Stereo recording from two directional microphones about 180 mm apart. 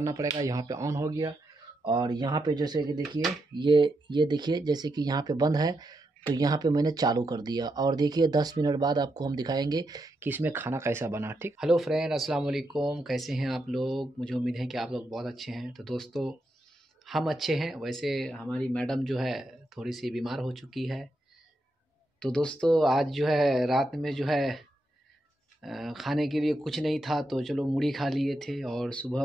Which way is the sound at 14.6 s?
Centre (ahead or behind).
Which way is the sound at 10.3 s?
10° right (ahead or behind).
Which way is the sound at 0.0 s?
20° right (ahead or behind).